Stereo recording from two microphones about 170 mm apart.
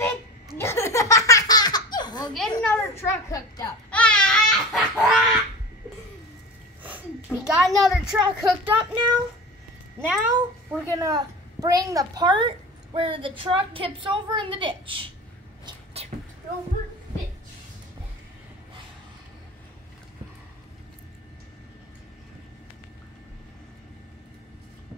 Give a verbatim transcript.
We'll get another truck hooked up. We got another truck hooked up now. Now we're gonna bring the part where the truck tips over in the ditch. Over the ditch.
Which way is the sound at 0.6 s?
15° left (ahead or behind).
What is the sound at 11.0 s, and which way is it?
A woman's voice, 20° right (ahead or behind).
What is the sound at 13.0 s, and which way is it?
A woman's voice, 30° right (ahead or behind).